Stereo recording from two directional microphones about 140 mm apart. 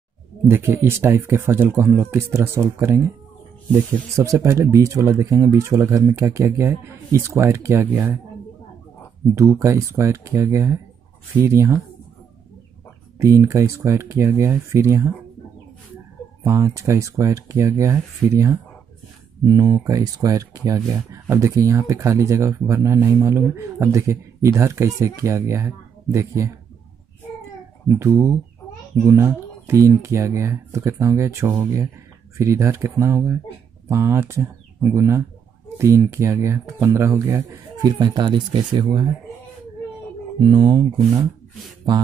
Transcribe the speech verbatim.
देखिए इस टाइप के पजल को हम लोग किस तरह सॉल्व करेंगे। देखिए सबसे पहले बीच वाला देखेंगे। बीच वाला घर में क्या किया गया है, स्क्वायर किया गया है, दो का स्क्वायर किया गया है, फिर यहाँ तीन का स्क्वायर किया गया है, फिर यहाँ पाँच का स्क्वायर किया गया है, फिर यहाँ नौ का स्क्वायर किया गया है। अब देखिए यहाँ पे खाली जगह भरना है, नहीं मालूम है। अब देखिए इधर कैसे किया गया है, देखिए दो गुना तीन किया गया है तो कितना हो गया, छः हो गया। फिर इधर कितना होगा, पाँच गुना तीन किया गया है तो पंद्रह हो गया है। फिर पैंतालीस कैसे हुआ है, नौ गुना पाँच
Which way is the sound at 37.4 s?
30° right (ahead or behind).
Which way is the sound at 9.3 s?
20° right (ahead or behind).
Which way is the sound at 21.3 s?
20° right (ahead or behind).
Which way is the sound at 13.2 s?
20° right (ahead or behind).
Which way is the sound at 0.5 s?
15° right (ahead or behind).